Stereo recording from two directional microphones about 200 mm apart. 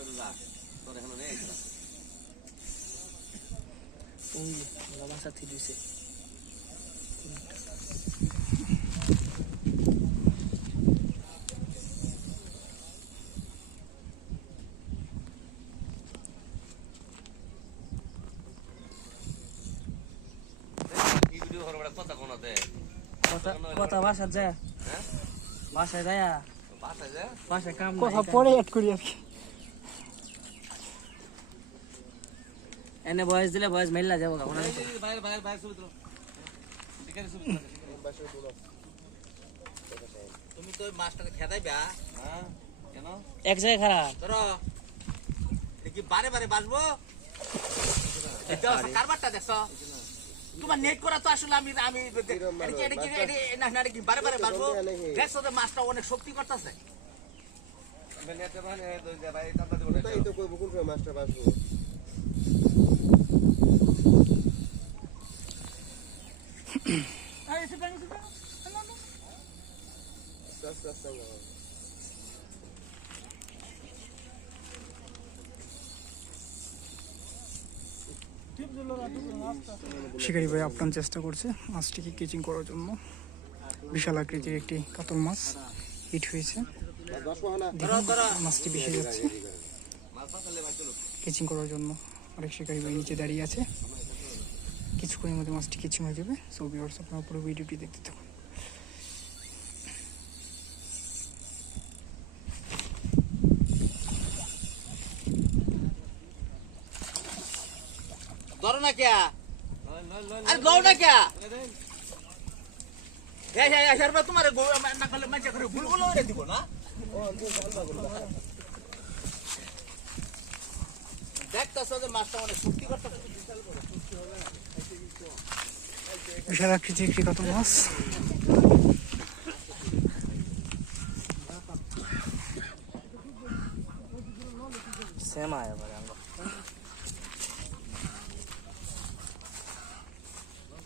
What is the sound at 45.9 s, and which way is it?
Speech, 60° left (ahead or behind).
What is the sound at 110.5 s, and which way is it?
Speech, 60° left (ahead or behind).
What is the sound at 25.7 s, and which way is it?
Speech, 45° left (ahead or behind).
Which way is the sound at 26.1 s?
55° left (ahead or behind).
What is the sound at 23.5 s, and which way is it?
Speech, 45° left (ahead or behind).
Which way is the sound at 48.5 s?
60° left (ahead or behind).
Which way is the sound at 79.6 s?
10° left (ahead or behind).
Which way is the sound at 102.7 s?
35° left (ahead or behind).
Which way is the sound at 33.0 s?
60° left (ahead or behind).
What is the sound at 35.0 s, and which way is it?
Speech, 60° right (ahead or behind).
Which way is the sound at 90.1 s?
40° right (ahead or behind).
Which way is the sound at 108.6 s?
55° left (ahead or behind).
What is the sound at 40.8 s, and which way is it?
Speech, 55° left (ahead or behind).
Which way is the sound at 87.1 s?
60° left (ahead or behind).